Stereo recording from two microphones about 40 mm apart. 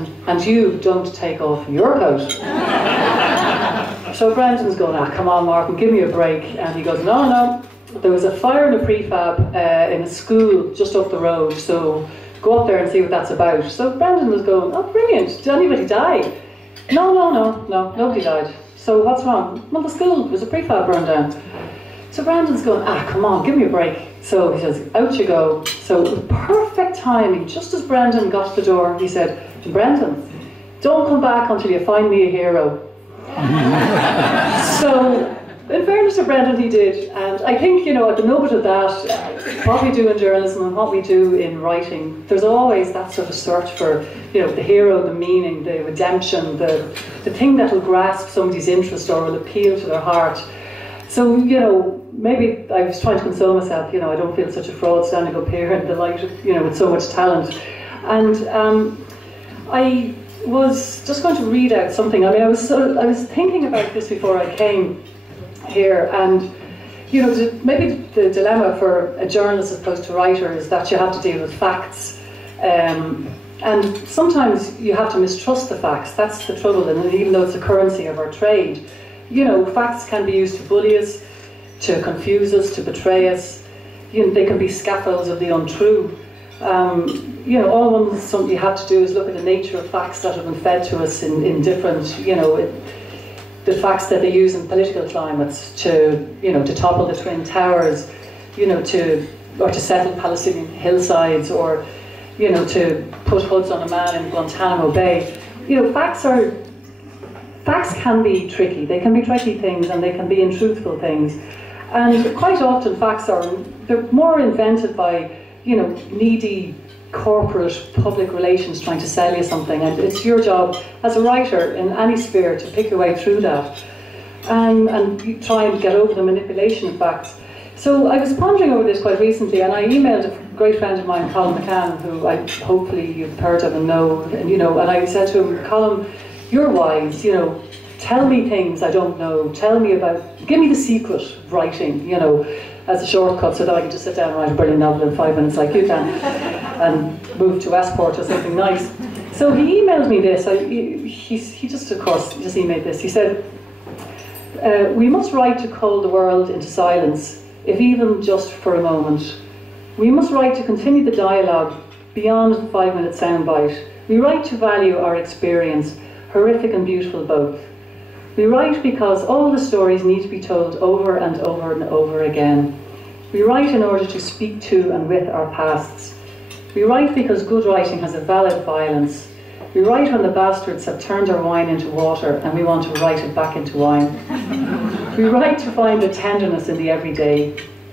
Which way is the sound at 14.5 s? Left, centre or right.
Centre.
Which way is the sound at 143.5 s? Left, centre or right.
Centre.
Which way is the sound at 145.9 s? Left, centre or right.
Centre.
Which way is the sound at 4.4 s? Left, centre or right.
Centre.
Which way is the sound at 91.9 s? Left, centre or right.
Centre.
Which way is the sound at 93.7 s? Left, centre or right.
Centre.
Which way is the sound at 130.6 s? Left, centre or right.
Centre.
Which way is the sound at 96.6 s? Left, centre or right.
Right.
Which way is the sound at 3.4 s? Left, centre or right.
Centre.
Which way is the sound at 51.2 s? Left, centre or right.
Centre.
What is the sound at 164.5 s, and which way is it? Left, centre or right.
A woman's voice, centre.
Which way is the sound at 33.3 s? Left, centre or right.
Centre.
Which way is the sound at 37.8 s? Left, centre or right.
Centre.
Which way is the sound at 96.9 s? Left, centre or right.
Centre.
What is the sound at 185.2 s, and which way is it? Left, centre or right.
A woman's voice, centre.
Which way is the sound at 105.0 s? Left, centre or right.
Right.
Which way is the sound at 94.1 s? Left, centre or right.
Centre.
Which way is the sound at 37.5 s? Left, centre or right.
Centre.